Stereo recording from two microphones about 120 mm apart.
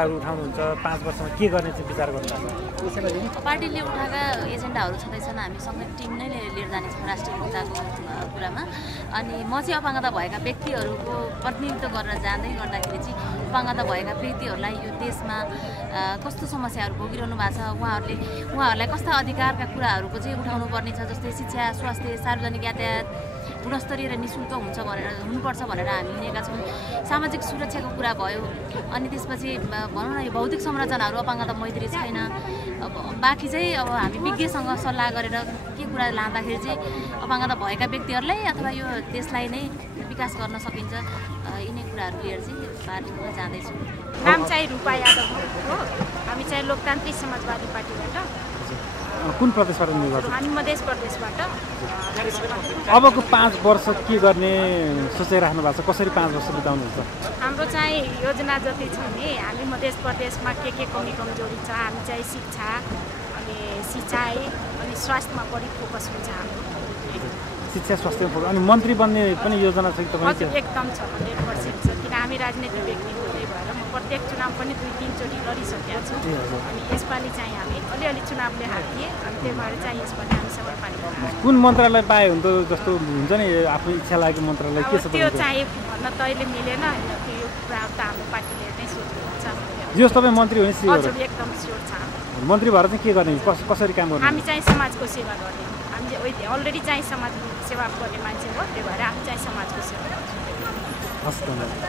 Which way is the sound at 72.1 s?
5° left (ahead or behind).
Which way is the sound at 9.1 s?
Centre (ahead or behind).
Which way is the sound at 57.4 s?
5° left (ahead or behind).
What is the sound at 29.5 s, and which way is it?
Speech, 5° left (ahead or behind).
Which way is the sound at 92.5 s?
40° left (ahead or behind).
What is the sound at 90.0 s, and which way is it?
Speech, 40° left (ahead or behind).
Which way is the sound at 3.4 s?
Centre (ahead or behind).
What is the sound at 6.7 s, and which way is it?
Speech, centre (ahead or behind).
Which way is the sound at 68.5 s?
40° left (ahead or behind).